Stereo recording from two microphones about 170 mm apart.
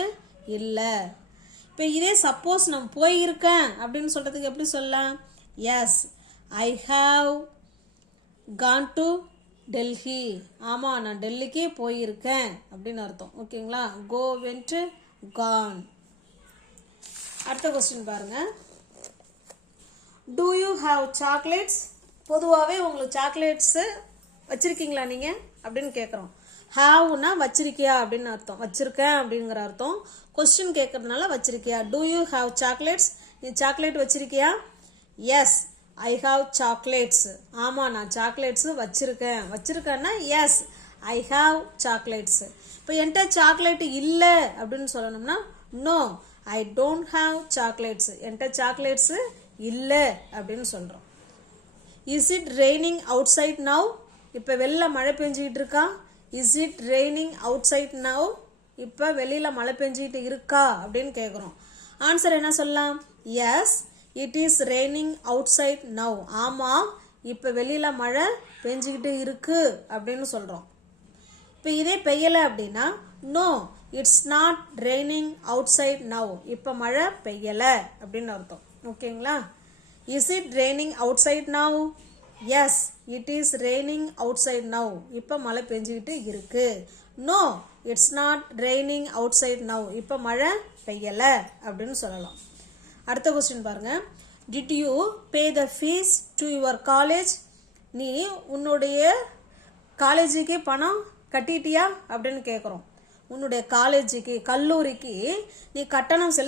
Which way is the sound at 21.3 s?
15° right (ahead or behind).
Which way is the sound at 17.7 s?
30° right (ahead or behind).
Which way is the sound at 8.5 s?
30° right (ahead or behind).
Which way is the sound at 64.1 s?
20° right (ahead or behind).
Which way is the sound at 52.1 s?
25° right (ahead or behind).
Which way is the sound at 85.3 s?
15° right (ahead or behind).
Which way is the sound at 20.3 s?
15° right (ahead or behind).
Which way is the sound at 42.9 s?
25° right (ahead or behind).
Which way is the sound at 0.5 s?
20° right (ahead or behind).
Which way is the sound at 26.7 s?
25° right (ahead or behind).